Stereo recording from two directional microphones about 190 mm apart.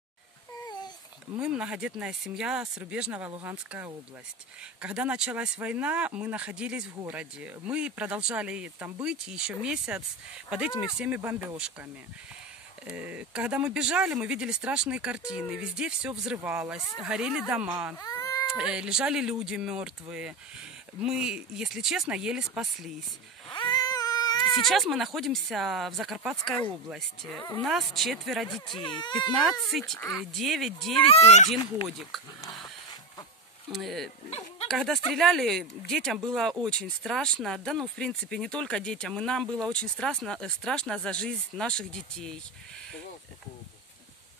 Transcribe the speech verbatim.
Мы многодетная семья с Рубежного, Луганская область. Когда началась война, мы находились в городе. Мы продолжали там быть еще месяц под этими всеми бомбежками. Когда мы бежали, мы видели страшные картины. Везде все взрывалось, горели дома, лежали люди мертвые. Мы, если честно, еле спаслись. Сейчас мы находимся в Закарпатской области. У нас четверо детей. пятнадцать, девять, девять и один годик. Когда стреляли, детям было очень страшно. Да, ну, в принципе, не только детям. И нам было очень страшно, страшно за жизнь наших детей.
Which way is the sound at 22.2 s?
5° right (ahead or behind).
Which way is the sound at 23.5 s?
20° left (ahead or behind).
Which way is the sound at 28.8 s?
25° left (ahead or behind).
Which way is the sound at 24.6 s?
Centre (ahead or behind).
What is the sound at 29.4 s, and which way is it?
Speech, centre (ahead or behind).